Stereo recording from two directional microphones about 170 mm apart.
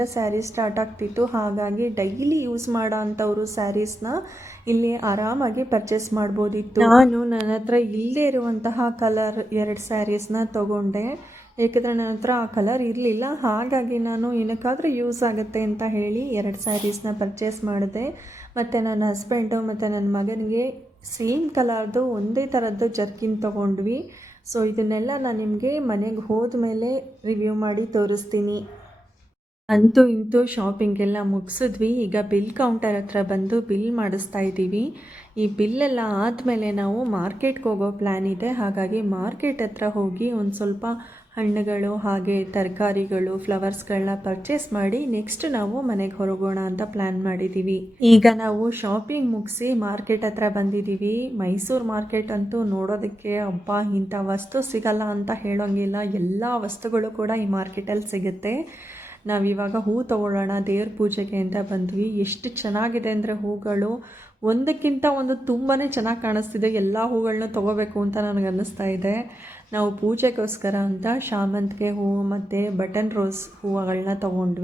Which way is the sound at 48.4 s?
10° right (ahead or behind).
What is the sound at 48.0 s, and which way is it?
A woman's voice, centre (ahead or behind).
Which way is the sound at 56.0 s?
10° right (ahead or behind).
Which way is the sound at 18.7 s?
20° right (ahead or behind).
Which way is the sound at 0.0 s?
15° right (ahead or behind).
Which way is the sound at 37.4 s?
10° right (ahead or behind).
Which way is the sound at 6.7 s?
Centre (ahead or behind).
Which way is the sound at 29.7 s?
Centre (ahead or behind).